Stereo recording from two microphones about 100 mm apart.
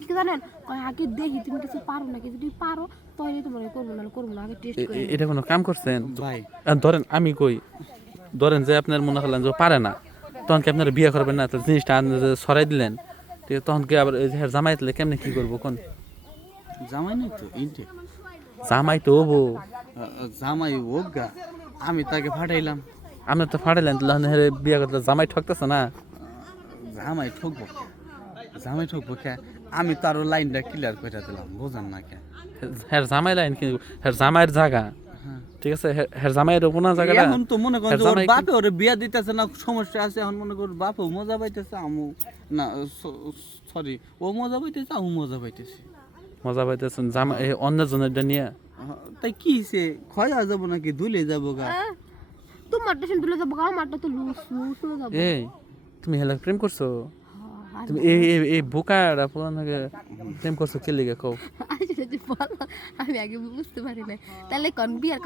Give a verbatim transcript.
কি জানেন আগে দেখি তুমি কিছু পারো নাকি, যদি পারো তাহলে তোমার করবো না করবো না আগে টেস্ট করি। এটা কোনো কাম করছেন ভাই? ধরেন আমি কই ধরেন যে আপনার মনে করলেন যে পারে না, তখন কি আপনারা বিয়ে করবেন না? তো জিনিসটা সরাই দিলেন, ঠিক আছে, তখন কি আবার জামাই দিলে কেমনে কি করবো কোন? জামাই নেই তো ইনটে জামাই তো হবো, জামাই হোক গা, আমি তাকে ফাটাইলাম। আপনি তো ফাটাইলেন, বিয়ে করতে জামাই ঠকতেছে না? জামাই ঠকবো জামাই ঠকবো কে? আমি তো আরো লাইনটা ক্লিয়ার করে দিলাম, বোঝেন না কে? হ্যাঁ জামাই লাইন কিন্তু হ্যাঁ জামাইয়ের জায়গা, ঠিক আছে, হ্যাঁ জামাইয়ের ওপর না জায়গাটা। এখন তো মনে করেন ওর বাপে ওরে বিয়া দিতেছে না, সমস্যা আছে। এখন মনে করেন বাপও মজা পাইতেছে, আমু না সরি ও মজা পাইতেছে, আমু মজা পাইতেছে। মজা পাইতেছেন জামা অন্য জনের নিয়ে? তাই কি সে খয়া যাবো নাকি ধুলে যাবো গা? তোমার টেনশন ধুলে যাবো গা, আমারটা তো লুজ লুজ হয়ে যাবে। এই তুমি হেলা প্রেম করছো? তুমি এই এই বোকাটা পুরানাকে প্রেম করছো কে লিগে কও? আসলে যে বল আমি আগে বুঝতে পারি না, তাহলে কোন বিয়ার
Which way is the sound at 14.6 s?
15° left (ahead or behind).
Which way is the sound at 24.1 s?
40° left (ahead or behind).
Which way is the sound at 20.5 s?
40° left (ahead or behind).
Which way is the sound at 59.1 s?
30° left (ahead or behind).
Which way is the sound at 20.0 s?
90° left.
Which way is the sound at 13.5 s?
10° left (ahead or behind).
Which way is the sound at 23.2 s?
25° left (ahead or behind).